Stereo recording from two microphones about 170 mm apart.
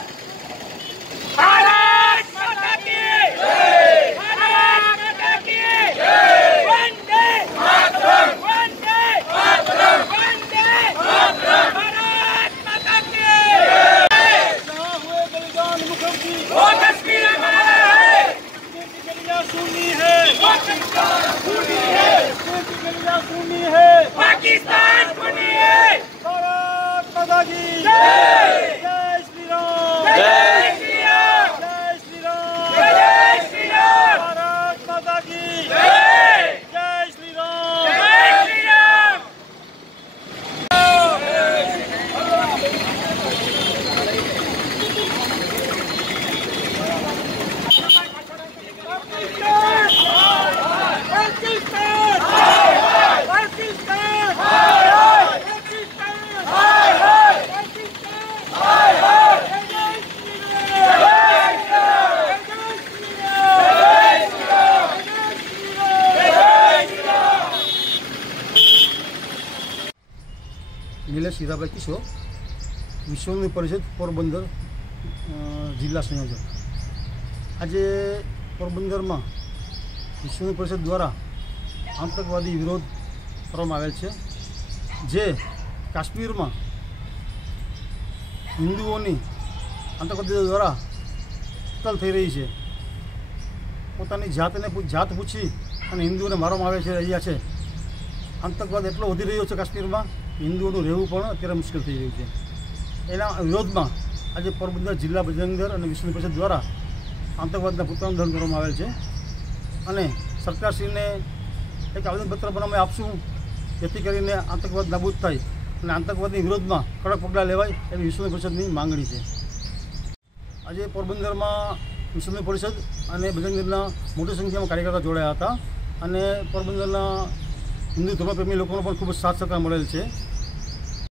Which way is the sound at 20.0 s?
Centre (ahead or behind).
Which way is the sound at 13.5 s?
Centre (ahead or behind).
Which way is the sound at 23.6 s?
10° right (ahead or behind).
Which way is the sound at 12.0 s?
15° right (ahead or behind).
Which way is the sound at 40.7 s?
5° right (ahead or behind).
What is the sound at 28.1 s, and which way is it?
Crowd, centre (ahead or behind).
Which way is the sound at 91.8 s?
5° right (ahead or behind).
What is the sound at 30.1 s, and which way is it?
Crowd, centre (ahead or behind).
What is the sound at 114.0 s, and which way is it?
Speech, 5° right (ahead or behind).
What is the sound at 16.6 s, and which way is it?
Run, 5° right (ahead or behind).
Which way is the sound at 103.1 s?
5° right (ahead or behind).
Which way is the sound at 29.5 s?
10° right (ahead or behind).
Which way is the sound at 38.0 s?
Centre (ahead or behind).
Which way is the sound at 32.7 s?
5° right (ahead or behind).